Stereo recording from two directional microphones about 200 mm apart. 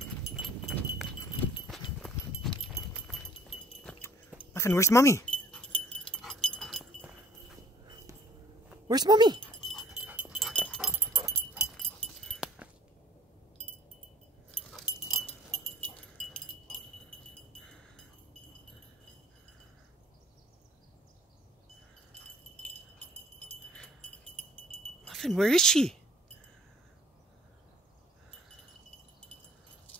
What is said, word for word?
Muffin, where's Mommy? Where's Mommy? Muffin, where is she?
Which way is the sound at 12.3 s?
5° right (ahead or behind).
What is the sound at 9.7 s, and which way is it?
Dog, 5° right (ahead or behind).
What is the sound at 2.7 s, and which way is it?
Goat, centre (ahead or behind).